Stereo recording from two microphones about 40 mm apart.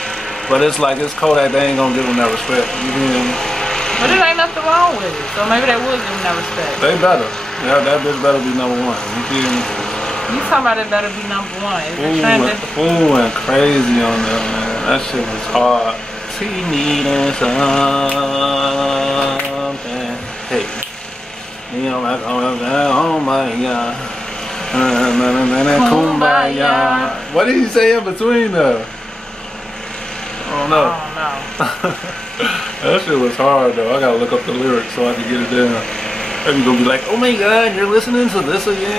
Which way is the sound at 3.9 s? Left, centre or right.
Centre.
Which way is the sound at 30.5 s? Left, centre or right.
Centre.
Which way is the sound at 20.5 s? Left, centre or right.
Centre.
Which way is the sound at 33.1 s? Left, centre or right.
Left.